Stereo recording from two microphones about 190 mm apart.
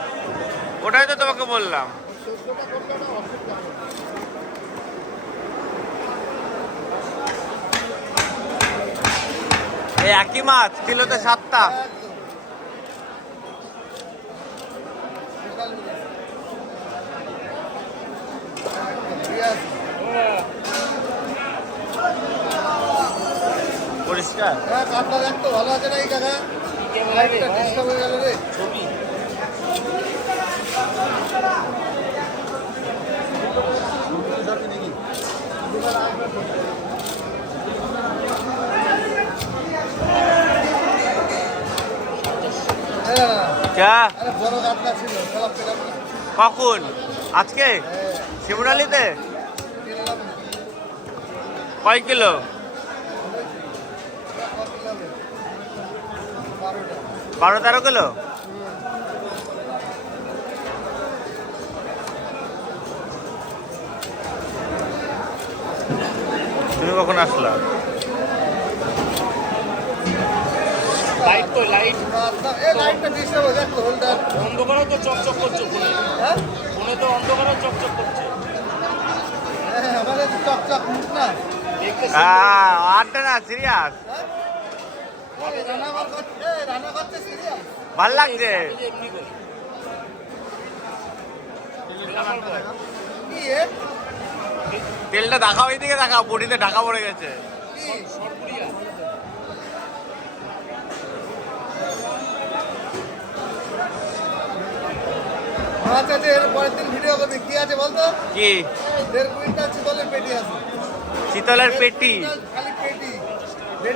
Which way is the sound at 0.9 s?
5° right (ahead or behind).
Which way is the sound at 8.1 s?
15° left (ahead or behind).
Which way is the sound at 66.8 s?
15° right (ahead or behind).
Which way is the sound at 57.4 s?
15° right (ahead or behind).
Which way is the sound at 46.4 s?
10° right (ahead or behind).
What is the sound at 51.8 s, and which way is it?
A man's voice, 5° right (ahead or behind).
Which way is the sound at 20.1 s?
55° right (ahead or behind).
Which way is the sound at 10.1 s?
15° right (ahead or behind).